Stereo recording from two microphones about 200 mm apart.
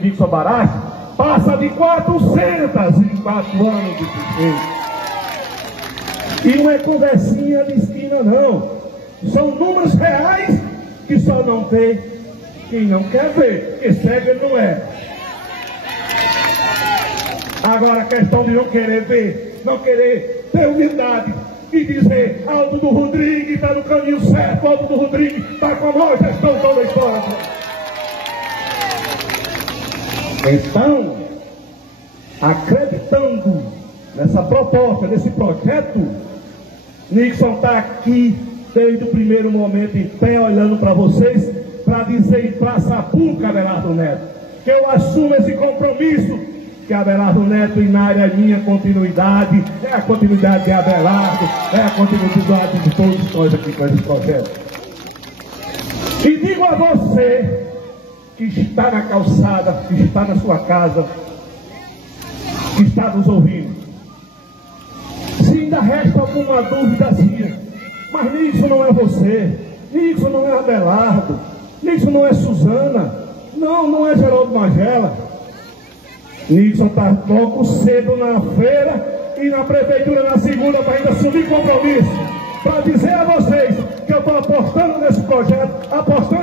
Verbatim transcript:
de Sobarás passa de quatrocentos e quatro anos de prefeito. E não é conversinha de esquina, não. São números reais que só não vê quem não quer ver, porque cego ele não é. Agora a questão de não querer ver, não querer ter humildade e dizer Aldo do Rodrigues está no caminho certo, Aldo do Rodrigues está com a maior gestão toda fora. Então, acreditando nessa proposta, nesse projeto, Nixon está aqui desde o primeiro momento em pé, olhando para vocês, para dizer em praça pública, Abelardo Neto, que eu assumo esse compromisso, que Abelardo Neto Inária é minha continuidade, é a continuidade de Abelardo, é a continuidade de todos nós aqui com esse projeto. E digo a você, que está na calçada, que está na sua casa, que está nos ouvindo, se ainda resta alguma dúvidazinha, mas Nixon não é você, Nixon não é Abelardo, Nixon não é Suzana, não, não é Geraldo Magela. Nixon está logo cedo na feira e na prefeitura na segunda para ainda assumir compromisso, para dizer a vocês que eu estou apostando nesse projeto, apostando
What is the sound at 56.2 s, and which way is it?
A man's voice, 45° right (ahead or behind).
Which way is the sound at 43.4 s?
50° right (ahead or behind).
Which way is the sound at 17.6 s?
45° right (ahead or behind).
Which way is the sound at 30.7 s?
45° right (ahead or behind).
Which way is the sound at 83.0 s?
50° right (ahead or behind).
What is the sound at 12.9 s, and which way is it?
A man's voice, 50° right (ahead or behind).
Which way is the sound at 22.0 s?
45° right (ahead or behind).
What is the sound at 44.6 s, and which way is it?
A man's voice, 45° right (ahead or behind).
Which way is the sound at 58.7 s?
45° right (ahead or behind).